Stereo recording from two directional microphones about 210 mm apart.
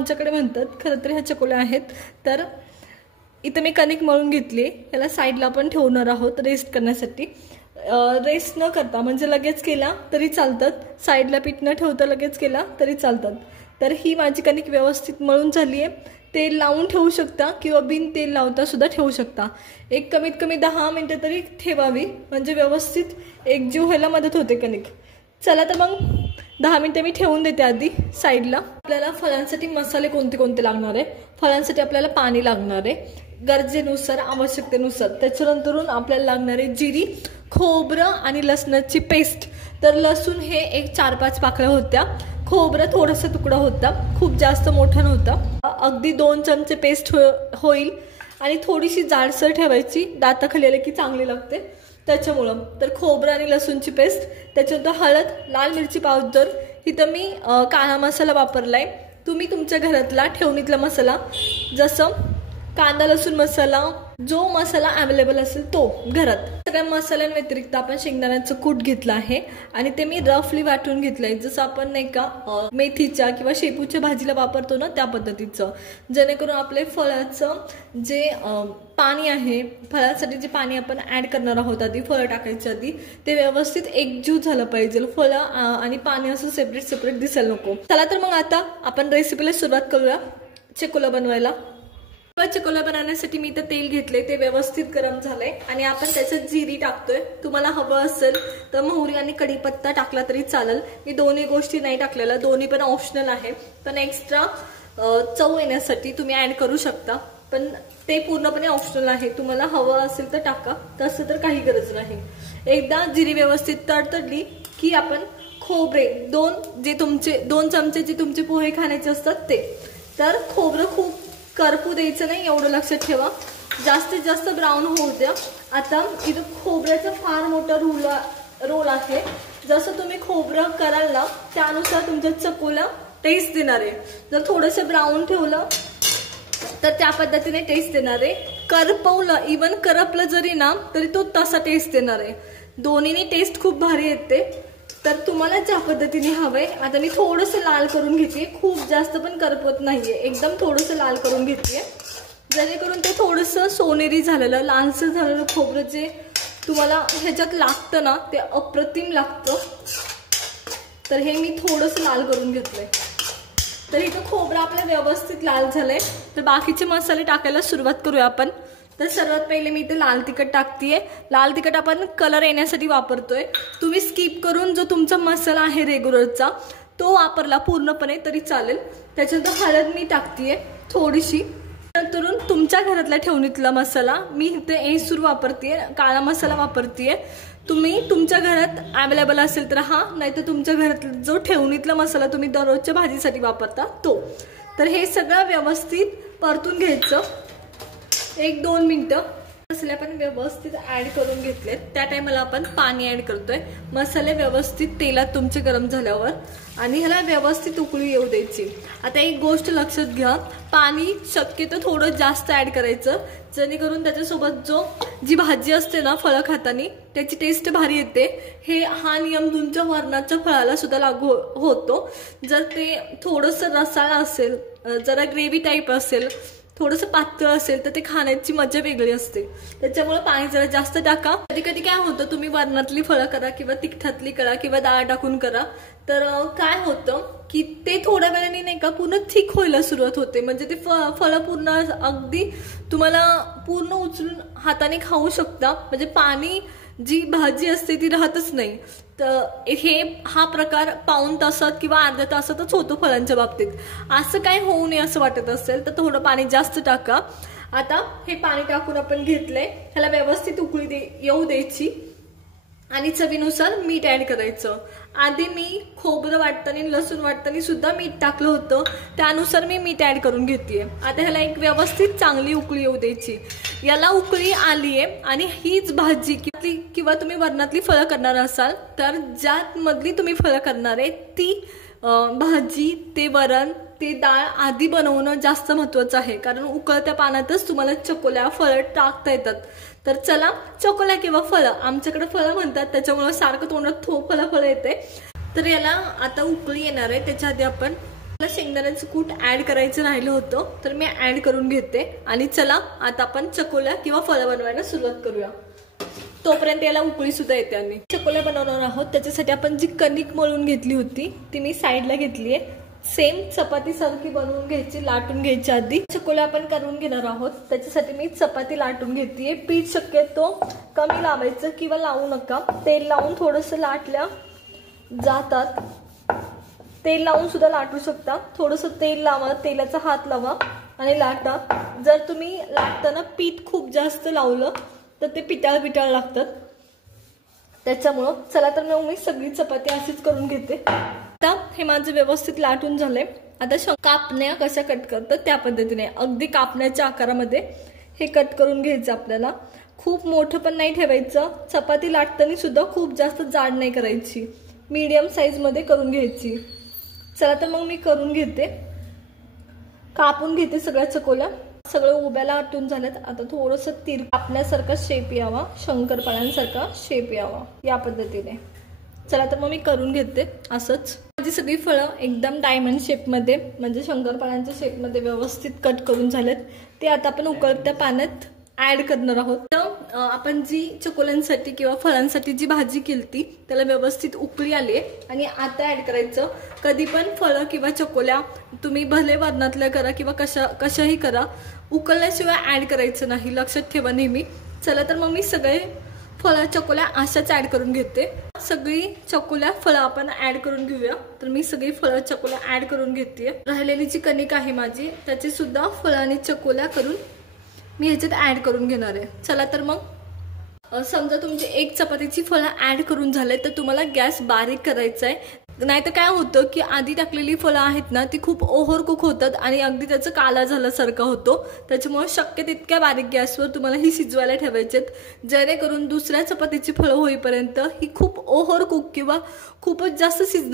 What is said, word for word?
आमच्याकडे म्हणतात, खरं तर ह्या चकोल्या आहेत. तर इथे मी कणिक मळून घेतली, याला साईडला आपण ठेवणार आहोत रेस्ट करण्यासाठी. रेस्ट न करता म्हणजे लगेच केला तरी चालतात, साईडला पीठ न ठेवता लगेच केला तरी चालतात. तर ही माझी कणिक व्यवस्थित मळून झाली आहे. तेल लावून ठेवू शकता किंवा बिन तेल लावता सुद्धा ठेवू शकता. एक कमीत कमी दहा मिनटं तरी ठेवावी, म्हणजे व्यवस्थित एकजीव व्हायला मदत होते कणिक. चला तर मग दहा मिनटं मी ठेवून देते आधी साईडला. आपल्याला फळांसाठी मसाले कोणते कोणते लागणार आहे. फळांसाठी आपल्याला पाणी लागणार आहे गरजेनुसार, आवश्यकतेनुसार. त्याच्यानंतरून आपल्याला लागणार आहे जिरी, खोबरं आणि लसणाची पेस्ट. तर लसूण हे एक चार पाच पाकळ्या होत्या, खोबरं थोडासा तुकडा होता, खूप जास्त मोठा नव्हता. अगदी दोन चमचे पेस्ट हो होईल आणि थोडीशी जाडसर ठेवायची, दाताखाली आले की चांगली लागते त्याच्यामुळं. तर खोबरं आणि लसूणची पेस्ट, त्याच्यानंतर हळद, लाल मिरची पावडर. इथं मी काळा मसाला वापरला आहे. तुम्ही तुमच्या घरातला ठेवणीतला मसाला, जसं कांदा लसूण मसाला, जो मसाला अवेलेबल असेल तो घरात. सगळ्या मसाल्यांव्यतिरिक्त आपण शेंगदाण्याचं कूट घेतलं आहे आणि ते मी रफली वाटून घेतलं आहे, जसं आपण नाही का मेथीच्या किंवा शेपूच्या भाजीला वापरतो ना त्या पद्धतीचं, जेणेकरून आपले फळाचं जे पाणी आहे, फळासाठी जे पाणी आपण ॲड करणार आहोत आधी फळं टाकायच्या आधी, ते व्यवस्थित एकजीव झालं पाहिजे. फळं आणि पाणी असं सेपरेट सेपरेट दिसायला नको. चला तर मग आता आपण रेसिपीला सुरुवात करूया चकोल्या बनवायला. चकोल्या बनवण्यासाठी मी इथं तेल घेतले, ते व्यवस्थित गरम झालंय आणि आपण त्याच्यात जिरी टाकतोय. तुम्हाला हवं असेल तर मोहरी आणि कढीपत्ता टाकला तरी चालेल. मी दोन्ही गोष्टी नाही टाकलेल्या, दोन्ही पण ऑप्शनल आहे, पण एक्स्ट्रा चव येण्यासाठी तुम्ही ऍड करू शकता, पण ते पूर्णपणे ऑप्शनल आहे. तुम्हाला हवं असेल तर टाका, तसं तर काही गरज नाही. एकदा जिरी व्यवस्थित तडतडली की आपण खोबरे दोन जे तुमचे दोन चमचे जे तुमचे पोहे खाण्याचे असतात ते. तर खोबरं खूप करपू द्यायचं नाही, एवढं लक्षात ठेवा. जास्तीत जास्त ब्राऊन होऊ द्या. आता इथं खोबऱ्याचा फार मोठा रोल रोल आहे. जसं तुम्ही खोबरं कराल ना त्यानुसार तुमच्या चकोल्या टेस्ट देणार आहे. जर थोडंसं ब्राऊन ठेवलं तर त्या पद्धतीने टेस्ट देणार आहे. करपवलं, इवन करपलं जरी ना तरी तो तसा टेस्ट देणार आहे. दोन्हीने टेस्ट खूप भारी येते. तर तुम्हाला ज्या पद्धतीने हवंय. आता मी थोडंसं लाल करून घेते, खूप जास्त पण करपत नाहीये, एकदम थोडंसं लाल करून घेते, जेणेकरून ते थोडंसं सोनेरी झालेलं लालसर झालेलं खोबरं जे तुम्हाला ह्याच्यात लागतं ना ते अप्रतिम लागतं. तर हे मी थोडंसं लाल करून घेतलंय. तर इथं खोबरं आपलं व्यवस्थित लाल झालंय. तर बाकीचे मसाले टाकायला सुरुवात करूया आपण. तर सर्वात पहिले मी इथे लाल तिखट टाकतेय. लाल तिखट आपण कलर येण्यासाठी वापरतोय. तुम्ही स्किप करून जो तुमचा मसाला आहे रेग्युलरचा तो वापरला पूर्णपणे तरी चालेल. त्याच्यानंतर हळद मी टाकतेय थोडीशी. नंतर तुमच्या घरातल्या ठेवणीतला मसाला मी इथे एसूर वापरतेय, काळा मसाला वापरतेय. तुम्ही तुमच्या घरात अवेलेबल असेल तर हा, नाहीतर तुमच्या घरात जो ठेवणीतला मसाला तुम्ही दररोजच्या भाजीसाठी वापरता तो. तर हे सगळं व्यवस्थित परतून घ्यायचं एक दोन मिनिटं. मसाले आपण व्यवस्थित ऍड करून घेतलेत. त्या टायमाला आपण पाणी ऍड करतोय. मसाले व्यवस्थित तेलात तुमचे गरम झाल्यावर आणि ह्याला व्यवस्थित उकळी येऊ द्यायची. आता एक गोष्ट लक्षात घ्या, पाणी शक्यतो थोडं जास्त ऍड करायचं, जेणेकरून त्याच्यासोबत जो जी भाजी असते ना फळं खातानी त्याची टेस्ट भारी येते। हे हा नियम तुमच्या वरणाच्या फळाला सुद्धा लागू होतो। जर ते थोडंसं रसाळ असेल, जरा ग्रेव्ही टाईप असेल, थोडंसं पातळ असेल तर ते खाण्याची मजा वेगळी असते। त्याच्यामुळे पाणी जरा जास्त टाका। कधी कधी काय होतं, तुम्ही वरणातली फळं करा किंवा तिखटातली करा किंवा डाळ टाकून करा, तर काय होतं की ते थोड्या वेळाने नाही का पूर्ण थिक व्हायला सुरुवात होते। म्हणजे ते फळं पूर्ण अगदी तुम्हाला पूर्ण उचलून हाताने खाऊ शकता, म्हणजे पाणी जी भाजी असते ती राहतच नाही। तर हे हा प्रकार पाऊण तासात किंवा अर्ध्या तासातच होतो फळांच्या बाबतीत। असं काय होऊ नये असं वाटत असेल तर थोडं पाणी जास्त टाका। आता हे पाणी टाकून आपण घेतलंय, ह्याला व्यवस्थित उकळी दे येऊ द्यायची आणि चवीनुसार मीठ ऍड करायचं। आधी मी खोबरं वाटताना लसूण वाटताना सुद्धा मीठ टाकलं होतं, त्यानुसार मी मीठ ऍड करून घेतेय। आता ह्याला एक व्यवस्थित चांगली उकळी येऊ द्यायची। याला उकळी आलीये आणि हीच भाजी किंवा तुम्ही वरणातली फळं करणार असाल तर ज्यात मधली तुम्ही फळं करणार आहे ती भाजी ते वरण ते डाळ आधी बनवणं जास्त महत्त्वाचं आहे, कारण उकळत्या पाण्यातच तुम्हाला चकोल्या फळं टाकता येतात। तर चला, चकोल्या किंवा फळं, आमच्याकडे फळं म्हणतात त्याच्यामुळे सारखं तोंडात थो फळं फळं येते। तर याला आता उकळी येणार आहे, त्याच्या आधी आपण शेंगदाण्याचं कूट ऍड करायचं राहिलं होतं तर मी ऍड करून घेते। आणि चला आता आपण चकोल्या किंवा फळं बनवायला सुरुवात करूया। तोपर्यंत याला उकळी सुद्धा येते। आणि चकोल्या बनवणार आहोत, त्याच्यासाठी आपण जी कणिक मळून घेतली होती ती मी साईडला घेतली आहे। सेम चपाती सारखी बनवून घ्यायची, लाटून घ्यायची। आधी चकोल्या आपण करून घेणार आहोत, त्याच्यासाठी मी चपाती लाटून घेतलीये। पीठ शक्यतो कमी लावायचं किंवा लावू नका, तेल लावून थोडंसं लाटल्या जातात। तेल लावून सुद्धा लाटू शकता, थोडंसं तेल लावा, तेलाचा हात लावा आणि लाटा। जर तुम्ही लाटताना पीठ खूप जास्त लावलं तर ते पिटाळ पिटाळ लागतात, त्याच्यामुळं चला तर मग मी सगळी चपाती अशीच करून घेते। आता हे माझं व्यवस्थित लाटून झालंय। आता कापण्या कशा कट करतात त्या पद्धतीने अगदी कापण्याच्या आकारामध्ये हे कट करून घ्यायचं आपल्याला। खूप मोठं पण नाही ठेवायचं, चपाती लाटताना सुद्धा खूप जास्त जाड नाही करायची, मीडियम साईज मध्ये करून घ्यायची। चला तर मग मी करून घेते, कापून घेते सगळ्या चकोल्या। सगळं उभ्या लाटून झाल्यात। आता थोडंसं तीर कापण्यासारखा शेप यावा, शंकरपाळ्यांसारखा शेप यावा या पद्धतीने। चला तर मग मी करून घेते असंच। माझी सगळी फळं एकदम डायमंड शेपमध्ये म्हणजे शंकरपाळ्यांच्या शेपमध्ये व्यवस्थित कट करून झालेत। ते आता आपण उकळत्या पाण्यात ऍड करणार आहोत। तर आपण जी चकोल्यांसाठी किंवा फळांसाठी जी भाजी केली त्याला व्यवस्थित उकळी आली आणि आता ऍड करायचं। कधी पण फळं किंवा चकोल्या तुम्ही भले वरणातल्या करा किंवा कशा कशाही करा, उकळल्याशिवाय ऍड करायचं नाही, लक्षात ठेवा नेहमी। चला तर मग मी सगळे फळं चकोल्या अशाच ऍड करून घेते। सगळी चकोल्या फळं आपण ऍड करून घेऊया। तर मी सगळी फळं चकोल्या ऍड करून घेते। राहिलेली जी कणिक आहे माझी त्याची सुद्धा फळं आणि चकोल्या करून मी ह्याच्यात ऍड करून घेणार आहे। चला तर मग समजा तुमची एक चपातीची फळं ऍड करून झाले तर तुम्हाला गॅस बारीक करायचा आहे, नाहीतर काय होतं की आधी टाकलेली फळं आहेत ना ती खूप ओव्हर कुक होतात आणि अगदी त्याचं काला झाल्यासारखा होतो। त्याच्यामुळे शक्य तितक्या बारीक गॅसवर तुम्हाला ही शिजवायला ठेवायचेत, जेणेकरून दुसऱ्या चपातीची फळं होईपर्यंत ही खूप ओव्हर कुक किंवा खूपच जास्त शिजणार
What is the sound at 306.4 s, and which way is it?
A woman's voice, 30° right (ahead or behind).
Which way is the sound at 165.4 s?
40° right (ahead or behind).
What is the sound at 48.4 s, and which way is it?
A woman's voice, 35° right (ahead or behind).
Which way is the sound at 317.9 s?
5° right (ahead or behind).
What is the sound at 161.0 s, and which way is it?
Speech, 40° right (ahead or behind).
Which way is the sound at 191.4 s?
50° right (ahead or behind).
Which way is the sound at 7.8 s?
30° right (ahead or behind).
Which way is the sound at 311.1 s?
35° right (ahead or behind).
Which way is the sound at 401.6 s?
55° right (ahead or behind).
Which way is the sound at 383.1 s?
50° right (ahead or behind).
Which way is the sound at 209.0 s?
45° right (ahead or behind).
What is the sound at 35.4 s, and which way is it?
A woman's voice, 20° right (ahead or behind).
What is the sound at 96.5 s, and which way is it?
A woman's voice, 45° right (ahead or behind).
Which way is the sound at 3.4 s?
45° right (ahead or behind).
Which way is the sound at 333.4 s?
30° right (ahead or behind).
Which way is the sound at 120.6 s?
40° right (ahead or behind).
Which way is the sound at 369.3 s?
30° right (ahead or behind).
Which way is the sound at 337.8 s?
10° right (ahead or behind).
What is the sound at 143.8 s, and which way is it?
A woman's voice, 45° right (ahead or behind).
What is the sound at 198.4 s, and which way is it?
A woman's voice, 40° right (ahead or behind).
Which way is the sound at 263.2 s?
45° right (ahead or behind).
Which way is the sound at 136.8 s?
45° right (ahead or behind).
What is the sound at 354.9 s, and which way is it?
A woman's voice, 30° right (ahead or behind).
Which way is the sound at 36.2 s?
40° right (ahead or behind).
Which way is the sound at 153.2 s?
45° right (ahead or behind).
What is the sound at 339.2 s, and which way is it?
A woman's voice, 25° right (ahead or behind).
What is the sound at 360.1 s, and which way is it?
A woman's voice, 20° right (ahead or behind).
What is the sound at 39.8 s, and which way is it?
A woman's voice, 30° right (ahead or behind).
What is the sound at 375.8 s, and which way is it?
A woman's voice, 35° right (ahead or behind).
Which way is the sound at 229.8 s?
35° right (ahead or behind).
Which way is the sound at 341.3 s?
35° right (ahead or behind).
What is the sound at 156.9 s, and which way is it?
Speech, 40° right (ahead or behind).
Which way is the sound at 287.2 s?
50° right (ahead or behind).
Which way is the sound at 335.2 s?
30° right (ahead or behind).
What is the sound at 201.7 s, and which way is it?
A woman's voice, 50° right (ahead or behind).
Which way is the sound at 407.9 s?
55° right (ahead or behind).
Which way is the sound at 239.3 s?
45° right (ahead or behind).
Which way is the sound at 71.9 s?
40° right (ahead or behind).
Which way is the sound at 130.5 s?
30° right (ahead or behind).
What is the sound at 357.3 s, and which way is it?
A woman's voice, 35° right (ahead or behind).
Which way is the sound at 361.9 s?
30° right (ahead or behind).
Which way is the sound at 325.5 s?
20° right (ahead or behind).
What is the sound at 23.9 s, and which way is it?
A woman's voice, 40° right (ahead or behind).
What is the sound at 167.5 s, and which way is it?
A woman's voice, 50° right (ahead or behind).